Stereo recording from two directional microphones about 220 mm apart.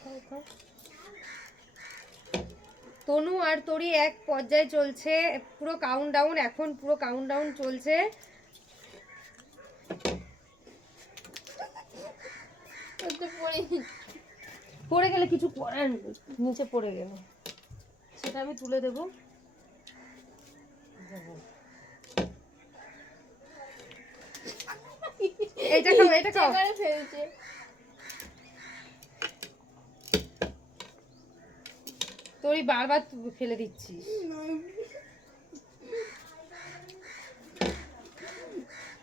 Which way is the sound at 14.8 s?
20° left (ahead or behind).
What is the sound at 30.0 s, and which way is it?
Scissors, 15° right (ahead or behind).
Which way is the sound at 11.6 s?
15° right (ahead or behind).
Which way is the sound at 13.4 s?
15° right (ahead or behind).